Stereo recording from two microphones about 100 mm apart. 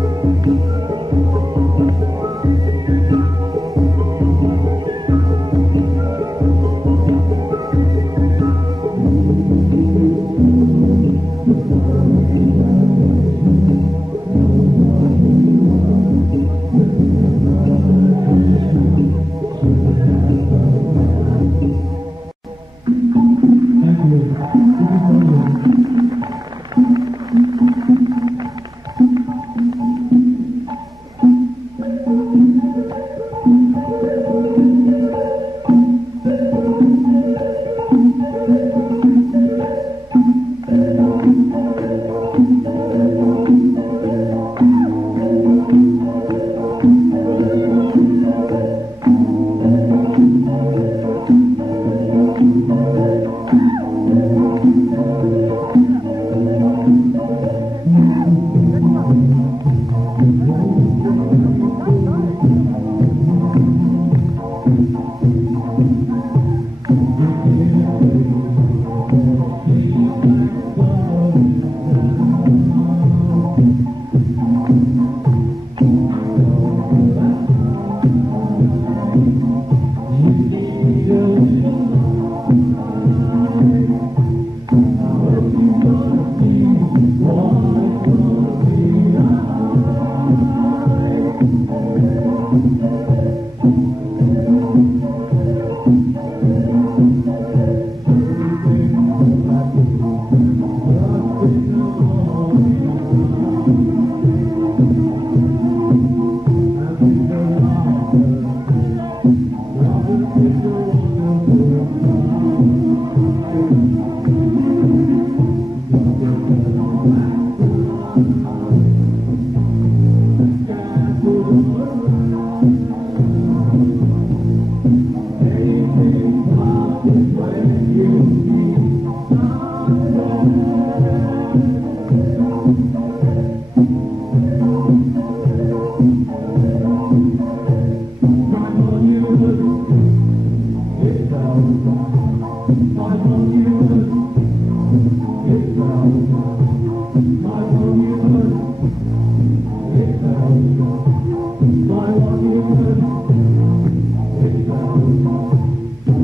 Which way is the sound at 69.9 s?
40° right (ahead or behind).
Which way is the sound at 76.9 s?
40° right (ahead or behind).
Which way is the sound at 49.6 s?
45° right (ahead or behind).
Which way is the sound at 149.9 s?
40° right (ahead or behind).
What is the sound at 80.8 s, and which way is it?
Music, 40° right (ahead or behind).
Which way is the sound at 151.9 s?
45° right (ahead or behind).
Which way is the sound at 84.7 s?
40° right (ahead or behind).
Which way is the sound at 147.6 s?
40° right (ahead or behind).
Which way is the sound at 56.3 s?
45° right (ahead or behind).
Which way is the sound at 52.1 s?
50° right (ahead or behind).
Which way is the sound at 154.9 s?
40° right (ahead or behind).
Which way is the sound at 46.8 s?
45° right (ahead or behind).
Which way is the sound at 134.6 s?
35° right (ahead or behind).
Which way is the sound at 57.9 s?
45° right (ahead or behind).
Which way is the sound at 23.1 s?
50° right (ahead or behind).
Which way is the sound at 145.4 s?
40° right (ahead or behind).